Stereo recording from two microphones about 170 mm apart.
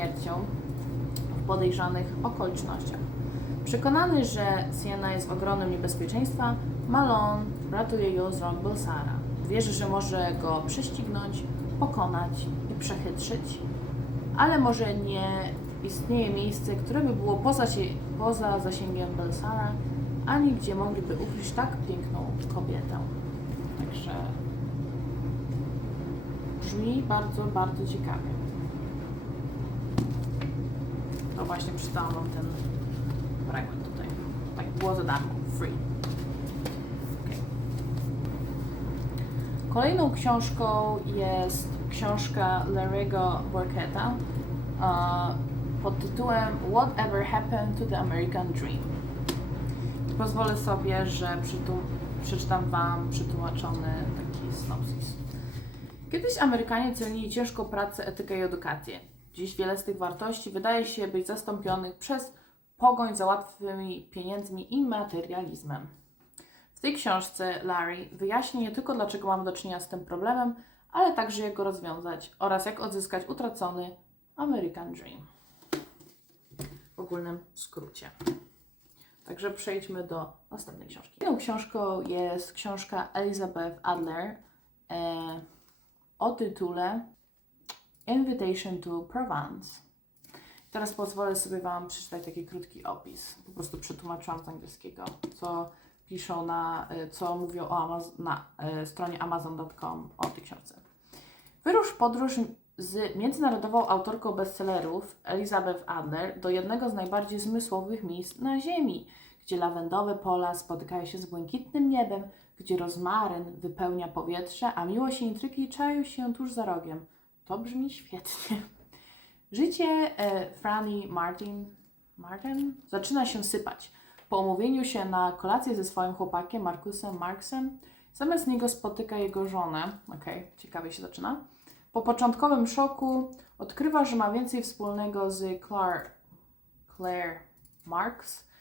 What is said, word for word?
śmiercią w podejrzanych okolicznościach. Przekonany, że Sienna jest ogronem niebezpieczeństwa, Malone ratuje ją z rąk Belsara. Wierzy, że może go prześcignąć, pokonać i przechytrzyć, ale może nie istnieje miejsce, które by było poza, się, poza zasięgiem Belsara, ani gdzie mogliby ukryć tak piękną kobietę. Także brzmi bardzo, bardzo ciekawie. To właśnie przeczytałam wam ten fragment tutaj. Tak było za darmo, free. Okay. Kolejną książką jest książka Larry'ego Burketta uh, pod tytułem Whatever Happened to the American Dream. Pozwolę sobie, że przeczytam wam przetłumaczony taki synopsis. Kiedyś Amerykanie cenili ciężką pracę, etykę i edukację. Dziś wiele z tych wartości wydaje się być zastąpionych przez pogoń za łatwymi pieniędzmi i materializmem. W tej książce Larry wyjaśni nie tylko, dlaczego mamy do czynienia z tym problemem, ale także jak go rozwiązać oraz jak odzyskać utracony American Dream. W ogólnym skrócie. Także przejdźmy do następnej książki. Inną książką jest książka Elizabeth Adler e, o tytule Invitation to Provence. Teraz pozwolę sobie wam przeczytać taki krótki opis. Po prostu przetłumaczyłam z angielskiego, co piszą na, co mówią o Amaz- na e, stronie amazon kropka com o tej książce. Wyrusz w podróż z międzynarodową autorką bestsellerów Elizabeth Adler do jednego z najbardziej zmysłowych miejsc na Ziemi, gdzie lawendowe pola spotykają się z błękitnym niebem, gdzie rozmaryn wypełnia powietrze, a miłość i intrygi czają się tuż za rogiem. To brzmi świetnie. Życie e, Franny Martin, Martin zaczyna się sypać. Po umówieniu się na kolację ze swoim chłopakiem Markusem Marksem, zamiast niego spotyka jego żonę. Okej, okay, ciekawie się zaczyna. Po początkowym szoku odkrywa, że ma więcej wspólnego z Claire, Claire Marks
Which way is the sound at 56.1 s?
15° left (ahead or behind).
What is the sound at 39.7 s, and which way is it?
Speech, 10° left (ahead or behind).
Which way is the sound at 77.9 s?
5° left (ahead or behind).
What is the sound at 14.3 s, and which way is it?
A woman's voice, 15° left (ahead or behind).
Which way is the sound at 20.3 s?
15° left (ahead or behind).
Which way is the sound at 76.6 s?
10° left (ahead or behind).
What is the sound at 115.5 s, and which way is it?
Speech, 15° left (ahead or behind).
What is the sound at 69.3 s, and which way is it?
Speech, 10° left (ahead or behind).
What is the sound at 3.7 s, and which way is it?
A woman's voice, 15° left (ahead or behind).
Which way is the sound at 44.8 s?
10° left (ahead or behind).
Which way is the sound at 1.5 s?
15° left (ahead or behind).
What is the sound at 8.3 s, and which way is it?
A woman's voice, 15° left (ahead or behind).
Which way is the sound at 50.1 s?
10° left (ahead or behind).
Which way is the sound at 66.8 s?
15° left (ahead or behind).